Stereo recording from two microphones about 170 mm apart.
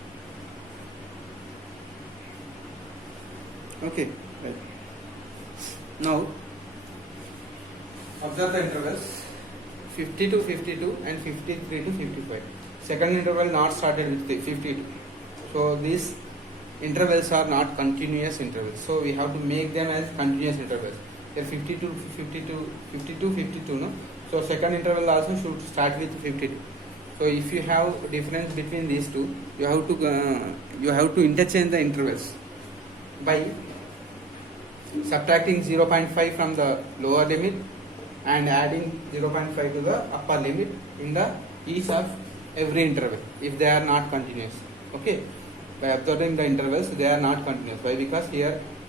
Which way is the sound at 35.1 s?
55° right (ahead or behind).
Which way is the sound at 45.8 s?
45° right (ahead or behind).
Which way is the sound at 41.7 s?
40° right (ahead or behind).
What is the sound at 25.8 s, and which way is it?
A man's voice, 55° right (ahead or behind).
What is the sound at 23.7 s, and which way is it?
A man's voice, 40° right (ahead or behind).